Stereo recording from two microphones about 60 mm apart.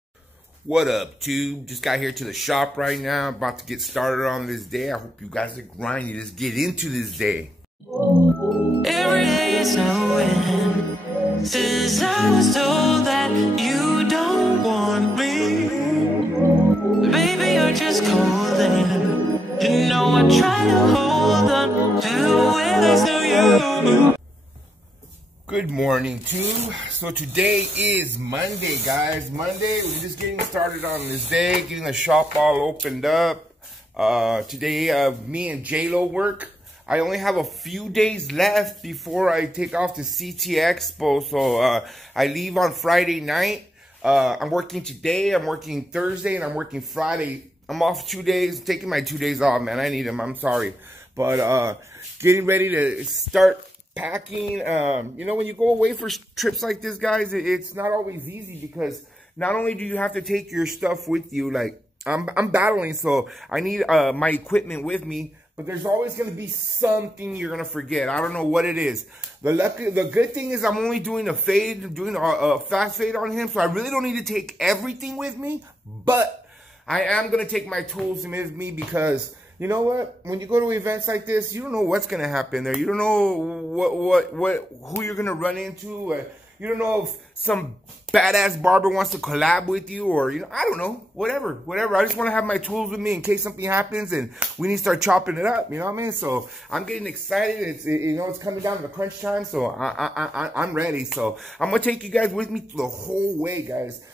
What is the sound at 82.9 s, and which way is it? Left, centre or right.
Speech, centre.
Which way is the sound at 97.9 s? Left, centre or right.
Right.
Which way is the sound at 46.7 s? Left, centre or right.
Centre.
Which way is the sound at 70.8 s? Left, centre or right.
Centre.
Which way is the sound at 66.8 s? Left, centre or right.
Right.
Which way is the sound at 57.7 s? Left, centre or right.
Right.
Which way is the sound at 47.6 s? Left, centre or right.
Centre.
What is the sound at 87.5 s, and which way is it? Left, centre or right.
Speech, centre.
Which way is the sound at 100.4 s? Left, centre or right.
Right.